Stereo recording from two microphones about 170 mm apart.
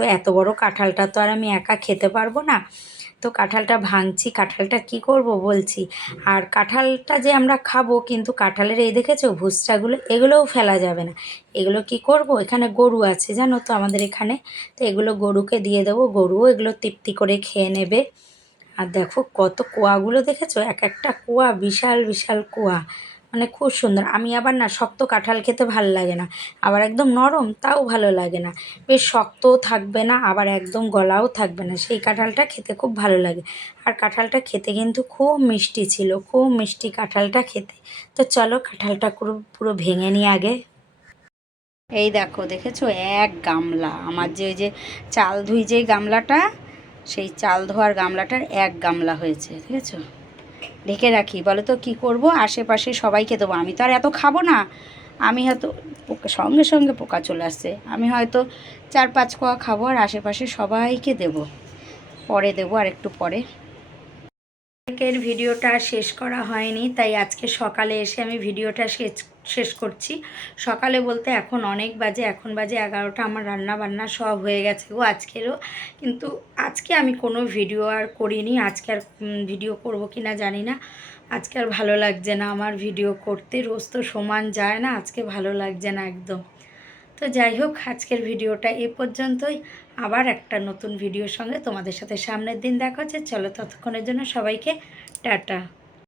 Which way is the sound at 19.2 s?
5° left (ahead or behind).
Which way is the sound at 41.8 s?
Centre (ahead or behind).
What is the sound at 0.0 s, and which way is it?
Speech, 15° left (ahead or behind).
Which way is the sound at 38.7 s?
30° right (ahead or behind).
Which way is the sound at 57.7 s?
5° left (ahead or behind).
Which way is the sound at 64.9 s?
10° left (ahead or behind).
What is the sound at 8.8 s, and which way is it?
Speech, 30° left (ahead or behind).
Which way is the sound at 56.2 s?
15° left (ahead or behind).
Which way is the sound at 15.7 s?
30° left (ahead or behind).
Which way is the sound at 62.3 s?
Centre (ahead or behind).